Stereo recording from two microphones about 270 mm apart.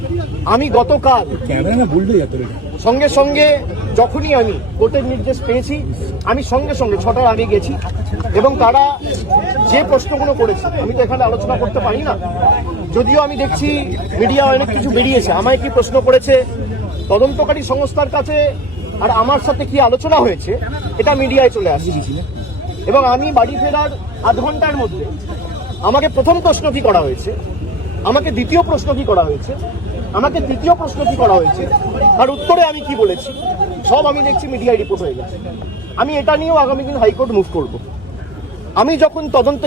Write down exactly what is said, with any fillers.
আমি গতকাল সঙ্গে সঙ্গে যখনই আমি কোর্টের নির্দেশ পেয়েছি আমি সঙ্গে সঙ্গে ছটার আগে গেছি এবং তারা যে প্রশ্নগুলো করেছে আমি তো এখানে আলোচনা করতে পারি না, যদিও আমি দেখছি মিডিয়া অনেক কিছু বেরিয়েছে। আমায় কি প্রশ্ন করেছে তদন্তকারী সংস্থার কাছে আর আমার সাথে কি আলোচনা হয়েছে এটা মিডিয়ায় চলে আসছে এবং আমি বাড়ি ফেরার আধ ঘন্টার মধ্যে আমাকে প্রথম প্রশ্ন কি করা হয়েছে, আমাকে দ্বিতীয় প্রশ্ন কি করা হয়েছে, আমাকে তৃতীয় প্রশ্ন কি করা হয়েছে, তার উত্তরে আমি কি বলেছি সব আমি দেখছি মিডিয়ায় রিপোর্ট হয়ে গেছে। আমি এটা নিয়েও আগামী দিন হাইকোর্ট মুভ করব। আমি যখন তদন্ত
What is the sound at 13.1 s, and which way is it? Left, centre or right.
A man's voice, centre.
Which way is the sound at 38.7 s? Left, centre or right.
Centre.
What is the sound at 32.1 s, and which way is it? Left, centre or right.
A man's voice, centre.